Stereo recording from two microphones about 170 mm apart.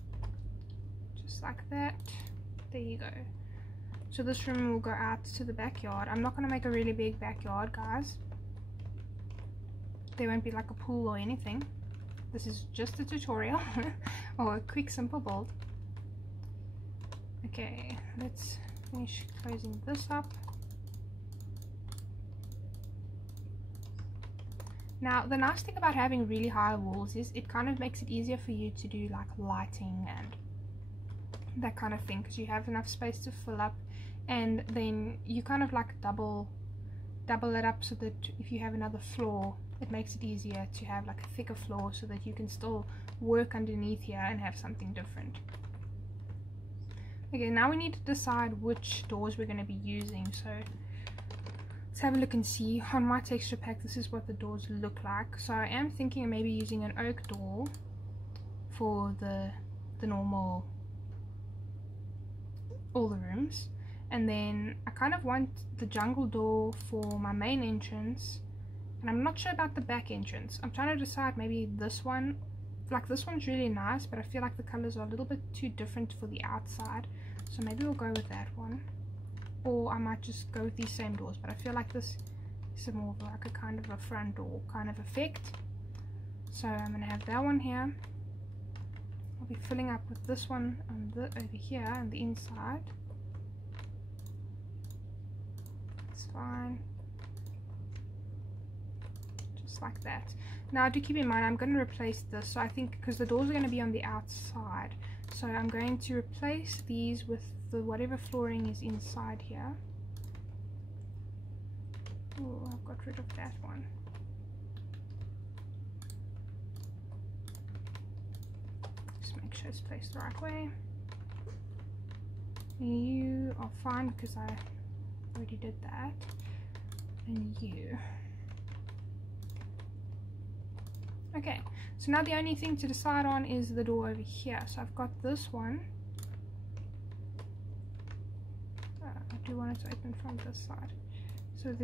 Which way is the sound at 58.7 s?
10° left (ahead or behind).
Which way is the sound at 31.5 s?
10° left (ahead or behind).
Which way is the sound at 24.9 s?
10° left (ahead or behind).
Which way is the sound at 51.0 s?
20° left (ahead or behind).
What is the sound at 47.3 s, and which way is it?
A woman's voice, 10° left (ahead or behind).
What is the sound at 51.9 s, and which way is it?
A woman's voice, 10° left (ahead or behind).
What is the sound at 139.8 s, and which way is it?
Speech, 30° left (ahead or behind).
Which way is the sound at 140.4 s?
10° left (ahead or behind).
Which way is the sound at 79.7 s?
10° left (ahead or behind).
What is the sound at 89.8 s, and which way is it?
A woman's voice, 10° left (ahead or behind).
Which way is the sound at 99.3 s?
10° left (ahead or behind).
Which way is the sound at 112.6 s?
15° left (ahead or behind).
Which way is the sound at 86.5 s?
10° left (ahead or behind).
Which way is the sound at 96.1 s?
10° left (ahead or behind).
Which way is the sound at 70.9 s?
10° left (ahead or behind).